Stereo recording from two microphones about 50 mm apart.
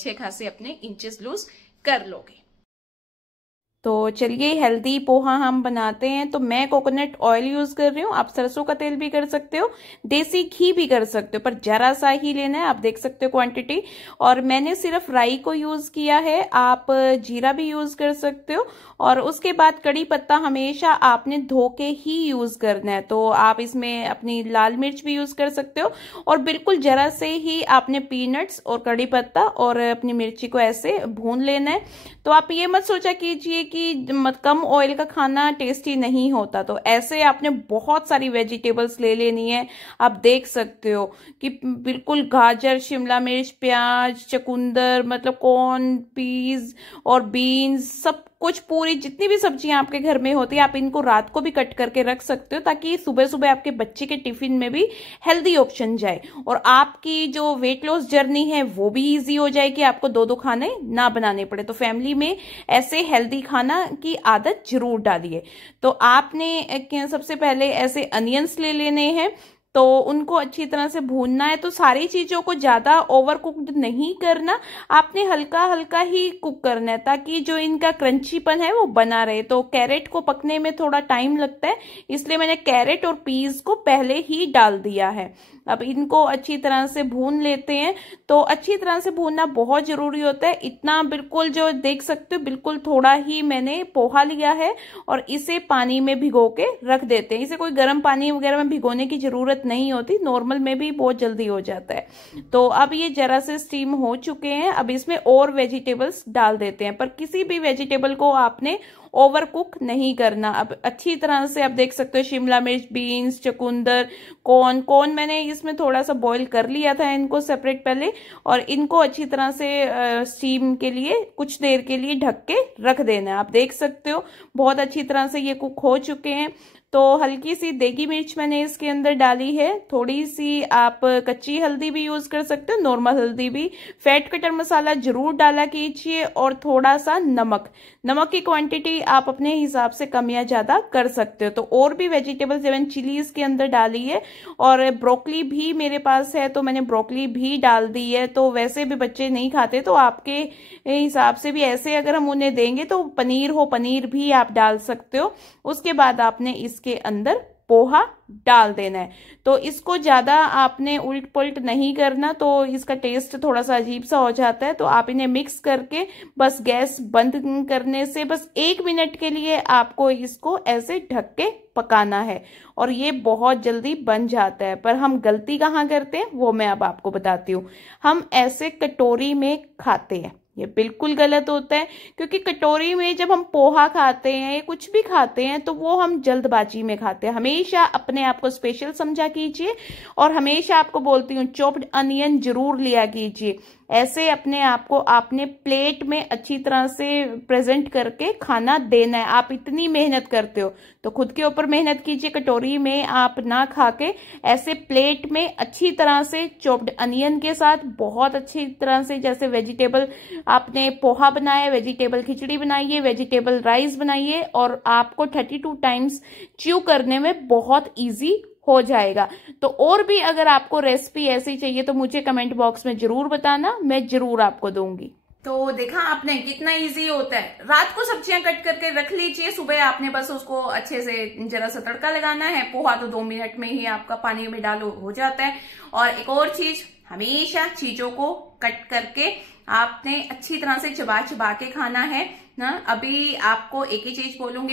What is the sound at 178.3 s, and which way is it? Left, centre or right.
A woman's voice, left.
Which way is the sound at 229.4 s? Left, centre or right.
Right.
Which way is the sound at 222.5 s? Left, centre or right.
Left.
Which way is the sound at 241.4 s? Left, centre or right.
Right.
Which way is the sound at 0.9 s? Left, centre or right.
Right.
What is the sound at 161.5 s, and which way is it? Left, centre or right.
A woman's voice, left.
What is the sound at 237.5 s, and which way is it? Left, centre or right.
A woman's voice, right.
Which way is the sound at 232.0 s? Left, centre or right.
Right.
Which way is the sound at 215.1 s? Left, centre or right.
Left.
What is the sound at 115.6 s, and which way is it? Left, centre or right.
A woman's voice, centre.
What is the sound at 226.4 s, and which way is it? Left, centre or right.
A woman's voice, right.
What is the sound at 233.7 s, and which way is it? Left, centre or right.
A woman's voice, right.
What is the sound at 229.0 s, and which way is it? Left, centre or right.
A woman's voice, right.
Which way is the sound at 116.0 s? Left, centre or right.
Left.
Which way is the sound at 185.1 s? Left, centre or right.
Left.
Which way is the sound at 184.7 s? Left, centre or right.
Centre.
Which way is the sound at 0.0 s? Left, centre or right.
Right.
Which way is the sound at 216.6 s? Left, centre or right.
Left.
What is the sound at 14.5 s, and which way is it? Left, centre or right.
A woman's voice, left.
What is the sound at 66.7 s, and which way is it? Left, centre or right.
A woman's voice, left.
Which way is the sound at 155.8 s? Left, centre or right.
Left.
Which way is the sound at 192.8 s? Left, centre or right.
Left.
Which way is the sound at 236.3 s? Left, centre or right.
Right.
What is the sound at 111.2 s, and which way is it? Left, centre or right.
A woman's voice, left.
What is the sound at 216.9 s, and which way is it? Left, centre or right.
A woman's voice, left.